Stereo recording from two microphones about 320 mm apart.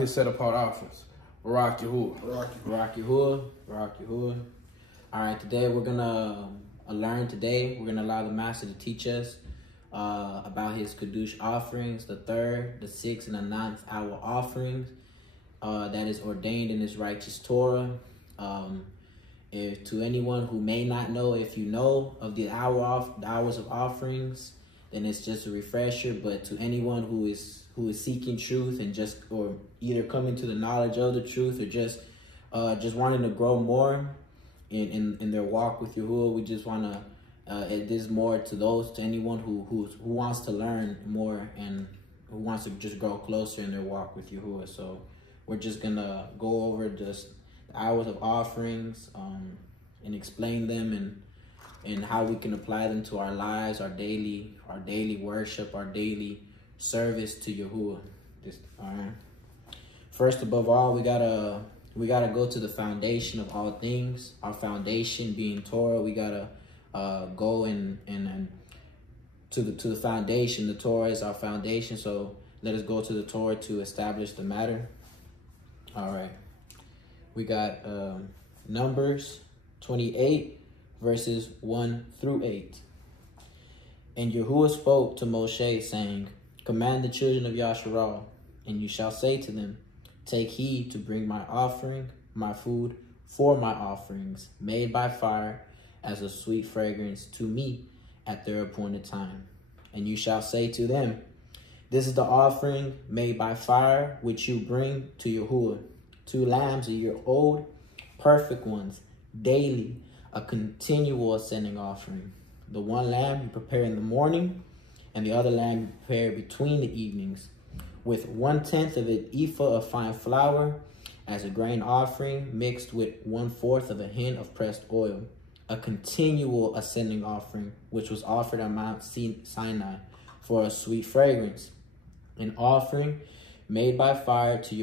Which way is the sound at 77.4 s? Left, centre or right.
Centre.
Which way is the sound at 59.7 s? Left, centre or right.
Centre.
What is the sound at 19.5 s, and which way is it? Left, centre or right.
Speech, centre.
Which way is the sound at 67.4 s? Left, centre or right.
Centre.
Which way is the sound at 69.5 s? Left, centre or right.
Centre.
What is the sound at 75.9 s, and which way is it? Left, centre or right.
Speech, centre.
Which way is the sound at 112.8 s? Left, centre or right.
Centre.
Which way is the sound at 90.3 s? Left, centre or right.
Centre.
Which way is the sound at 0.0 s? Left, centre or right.
Centre.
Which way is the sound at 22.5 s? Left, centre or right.
Centre.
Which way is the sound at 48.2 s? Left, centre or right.
Centre.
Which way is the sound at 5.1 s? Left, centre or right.
Centre.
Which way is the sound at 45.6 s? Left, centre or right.
Centre.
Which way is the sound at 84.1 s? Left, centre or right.
Centre.